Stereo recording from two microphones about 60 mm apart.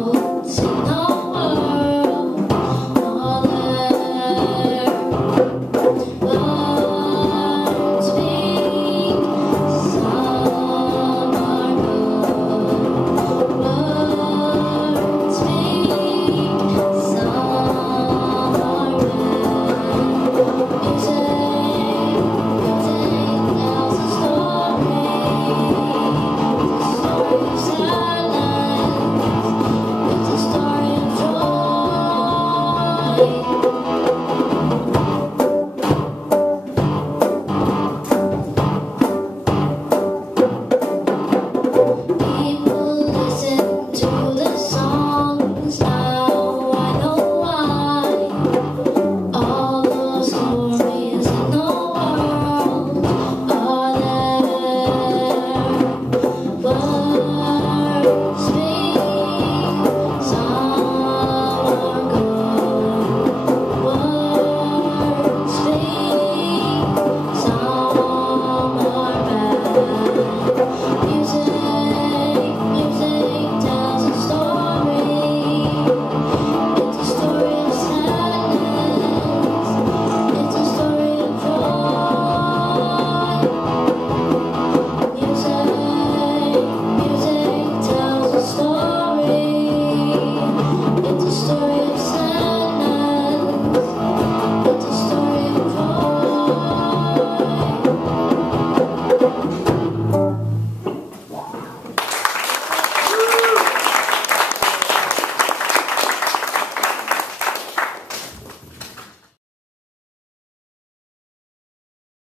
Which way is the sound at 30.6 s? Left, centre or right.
Centre.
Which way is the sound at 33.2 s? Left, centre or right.
Centre.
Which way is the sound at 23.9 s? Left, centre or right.
Left.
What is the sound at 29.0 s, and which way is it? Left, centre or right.
Music, centre.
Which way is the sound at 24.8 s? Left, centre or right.
Centre.